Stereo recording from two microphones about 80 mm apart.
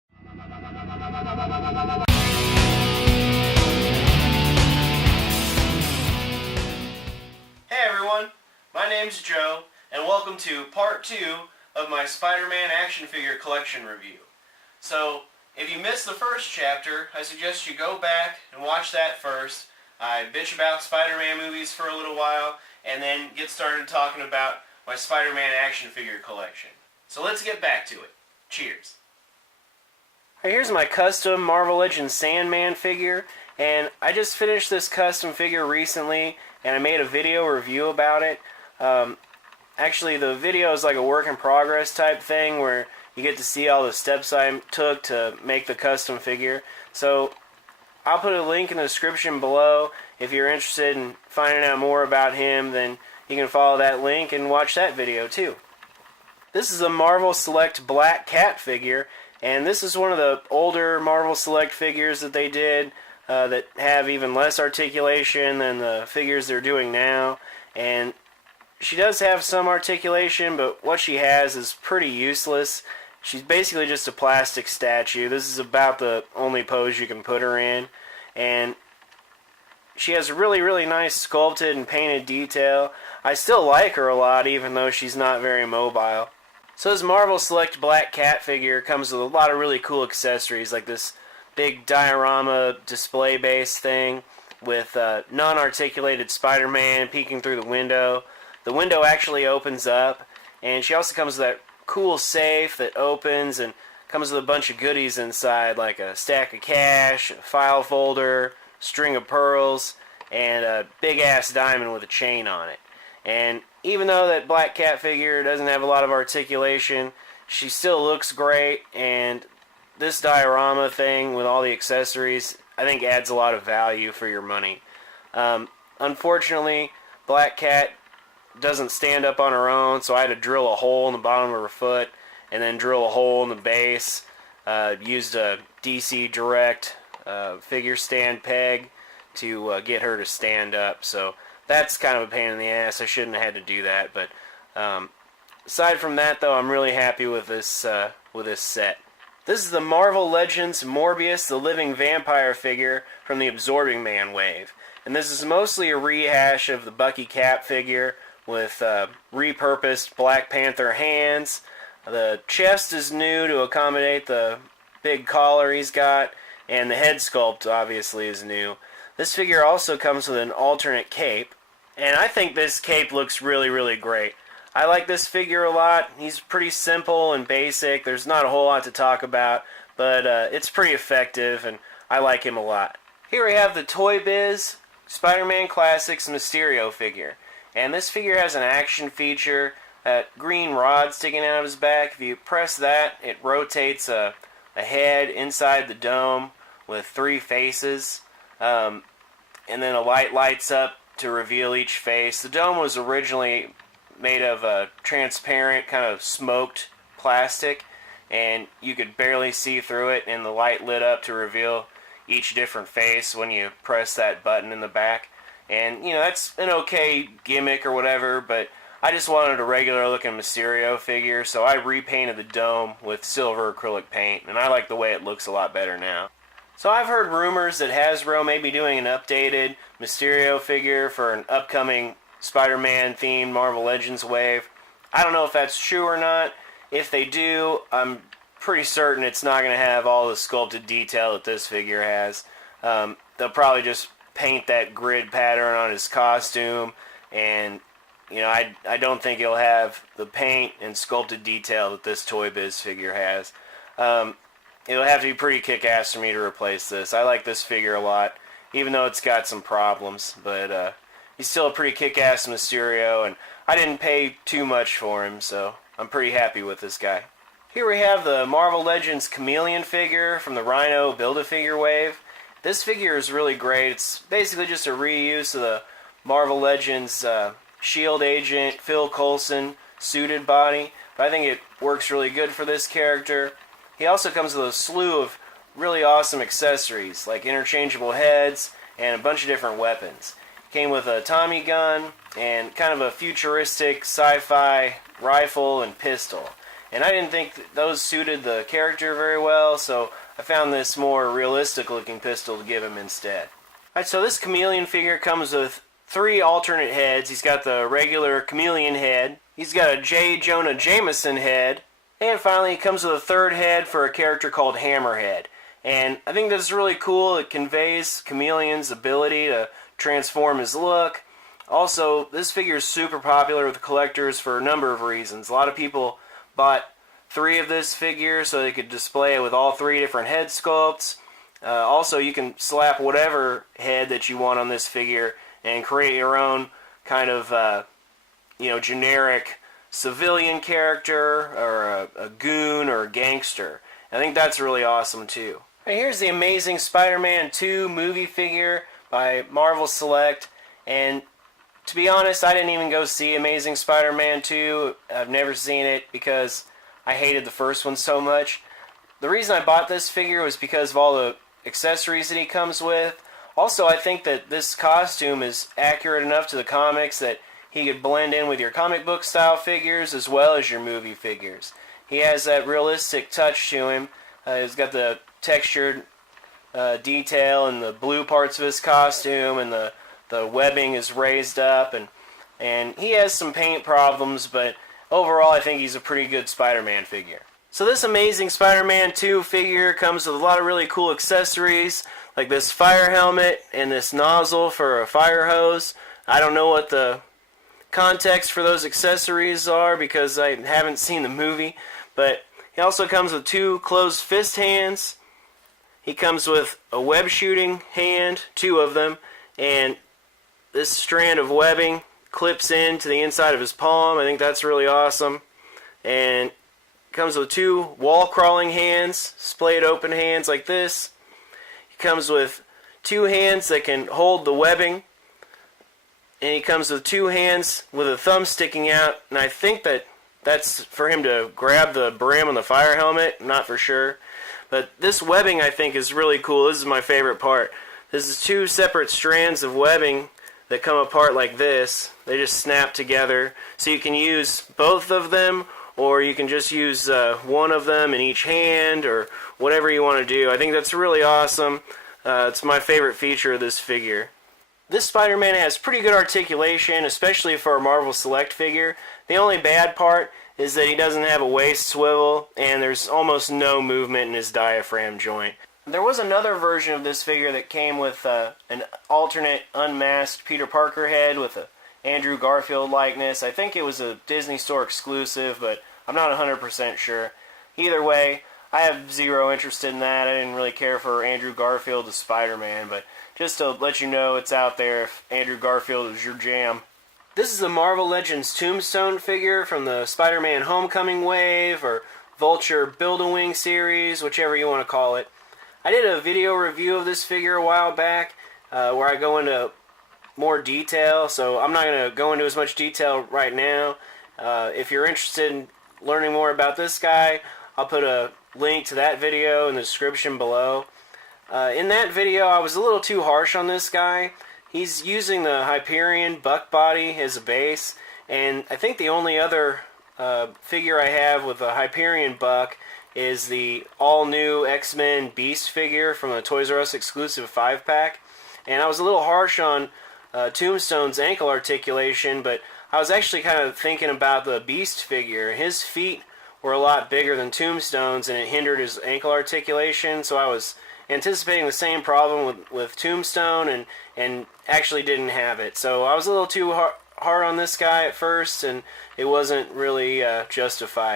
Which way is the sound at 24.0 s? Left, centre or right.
Centre.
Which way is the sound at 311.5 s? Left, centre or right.
Left.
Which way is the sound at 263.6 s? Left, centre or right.
Left.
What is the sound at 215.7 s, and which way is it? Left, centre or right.
Speech, left.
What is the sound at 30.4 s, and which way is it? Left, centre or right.
Speech, left.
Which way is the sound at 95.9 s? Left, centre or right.
Left.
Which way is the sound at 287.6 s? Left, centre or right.
Left.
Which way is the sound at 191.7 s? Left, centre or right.
Left.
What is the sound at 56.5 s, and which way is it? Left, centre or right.
Speech, left.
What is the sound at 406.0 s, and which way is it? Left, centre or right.
Speech, left.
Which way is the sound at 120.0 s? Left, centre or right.
Left.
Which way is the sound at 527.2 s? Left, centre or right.
Left.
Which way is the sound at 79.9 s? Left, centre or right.
Left.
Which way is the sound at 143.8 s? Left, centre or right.
Left.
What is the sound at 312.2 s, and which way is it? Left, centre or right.
Speech, left.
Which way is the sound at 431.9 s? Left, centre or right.
Left.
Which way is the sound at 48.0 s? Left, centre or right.
Left.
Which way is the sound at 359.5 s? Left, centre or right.
Left.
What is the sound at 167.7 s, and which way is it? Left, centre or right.
Speech, left.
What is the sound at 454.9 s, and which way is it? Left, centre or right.
Speech, left.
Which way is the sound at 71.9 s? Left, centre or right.
Left.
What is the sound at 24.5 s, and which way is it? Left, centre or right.
Speech, centre.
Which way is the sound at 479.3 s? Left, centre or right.
Left.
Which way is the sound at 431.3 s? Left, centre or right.
Left.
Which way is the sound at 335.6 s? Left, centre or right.
Left.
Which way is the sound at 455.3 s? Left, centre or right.
Left.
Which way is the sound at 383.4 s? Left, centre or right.
Left.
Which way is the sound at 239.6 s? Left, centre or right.
Left.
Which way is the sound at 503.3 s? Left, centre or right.
Left.